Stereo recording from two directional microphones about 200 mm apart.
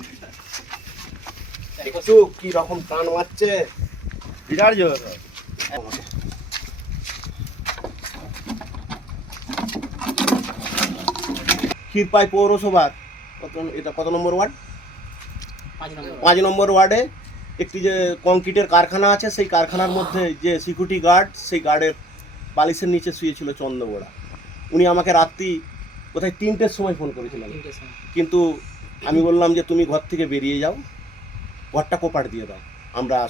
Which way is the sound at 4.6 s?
60° left (ahead or behind).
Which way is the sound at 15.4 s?
20° left (ahead or behind).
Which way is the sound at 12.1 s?
30° left (ahead or behind).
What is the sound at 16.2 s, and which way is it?
Speech, 35° left (ahead or behind).